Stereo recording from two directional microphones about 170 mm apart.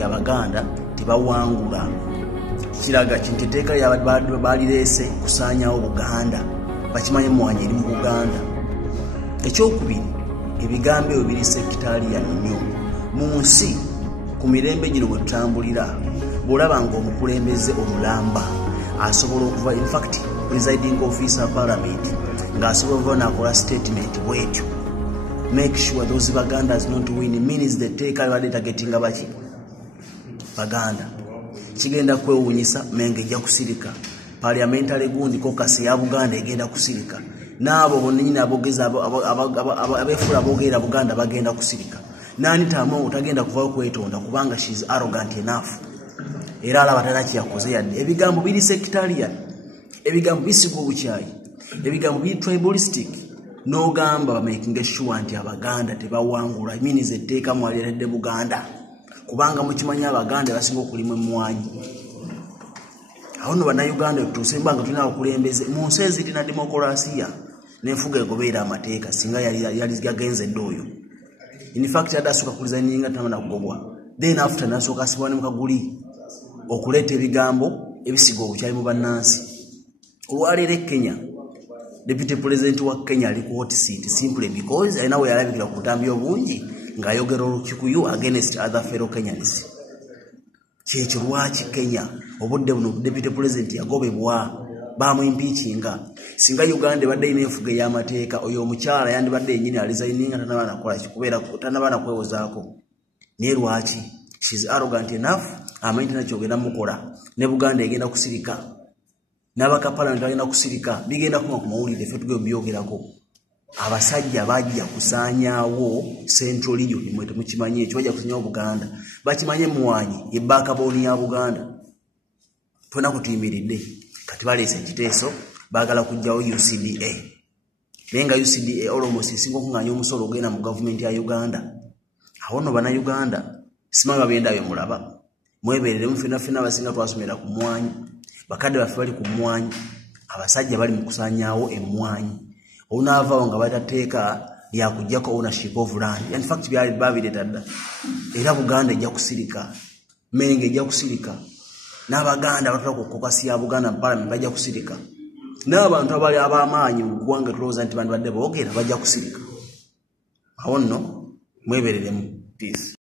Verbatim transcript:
Abaganda tebawangula kiraga kinteteeka yabadde balirese kusaanyawo Buganda bakimanye mwanya eri mu Buganda. Ekyokubiri, ebigambo ebyo biri sekitaliya nnyo mu nsi ku mirembe gino bwe tutambulira. Bw'olaba ng'omukulembeze omulamba asobola okuva, in fact presiding officer parliament ng'asobola okuva n'akola statement bwetyo, make sure those Bagandas not win means the take abadde targetinga baki Baganda. Kigenda kwewuunyisa menge ejja kusirika. Parliamentary gundi kokasi ya Buganda egenda kusirika. N'abo bonna abogeza abeefula aboogera Buganda bagenda kusirika. Nani tamu utagenda kuvayo kwetonda kubanga she is arrogant enough. Era alaba talaki yakoze yadde. Ebigambo biri sectarian. Ebigambo bisigo buchayi. Ebigambo biri tribalistic. No gamba making sure nti Abaganda tebawangula means etteeka mwaliredde Buganda. Kubanga mukimanya Abaganda basinga okulimwa emmwanyi. Awo no bannayuganda tusimbanga tulina okulembeze mu nsi ezirina demokrasiya n'enfuga egoberera amateeka singa yali yali yagenze ddooyo. In fact adasooka kulizaninga tamana kugobwa. Then after nasooka asibwane mu kaguli okuleeta ebigambo ebisigo obukyali mu bannansi. Olwaleero Kenya, Deputy President wa Kenya ali ku hot seat simply because alina we yalabikira ku butambi obungi ng'ayogera Olukikuyu against other fellow Kenyans. Kyekyo lwaki Kenya obudde buno Deputy President yagobebwa bamu impeachinga singa Uganda badde ine enfuga y'amateeka oyo omukyala yandibadde yennyini alizayininga tanabana kola kikubeera tanabana kwewozaako. Naye lwaki she's arrogant enough amanyi nakyo ogenda mukola ne Buganda egenda kusirika n'abaka parliament bagenda kusirika bigenda kuma ku mawulire ffe tugenda byogerako. Abasajja bajja kusaanyaawo Central Region mwe temukimanye ekyo bajja kusaanyaawo Buganda bakimanye muwanyi ebbaaka booni ya Buganda twena kutuyimiridde kati baleese ekiteeso baagala kujjawo U C D A naye nga U C D A almost esinga okuŋŋaanya omusolo ogenda mu gavumenti ya Uganda. Awo nno bannayuganda simanyi babenda bye mulaba mwebeereremu ffenna ffenna abasinga twasomera ku mmwanyi bakadde baffe bali ku mmwanyi abasajja bali mu kusaanyaawo emmwanyi onaavaawo nga batateeka lyakujjako ownership of land. In fact byali babireeta dda era Buganda ejja kusirika menge ejja kusirika n'Abaganda batula ku kokasi ya Buganda mu parliament bajja kusirika n'abantu abali ab'amaanyi mu ggwanga tulowooza nti bandibadde boogera bajja kusirika. Awo nno mwebereremu peace.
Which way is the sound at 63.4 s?
15° right (ahead or behind).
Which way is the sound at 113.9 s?
15° right (ahead or behind).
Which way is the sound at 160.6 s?
15° right (ahead or behind).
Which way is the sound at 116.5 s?
15° right (ahead or behind).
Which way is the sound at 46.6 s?
15° right (ahead or behind).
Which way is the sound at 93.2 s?
15° right (ahead or behind).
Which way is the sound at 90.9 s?
15° right (ahead or behind).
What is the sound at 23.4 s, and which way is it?
A man's voice, 15° right (ahead or behind).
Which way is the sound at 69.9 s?
15° right (ahead or behind).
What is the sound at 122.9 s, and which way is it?
A man's voice, 15° right (ahead or behind).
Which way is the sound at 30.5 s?
15° right (ahead or behind).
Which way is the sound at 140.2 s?
15° right (ahead or behind).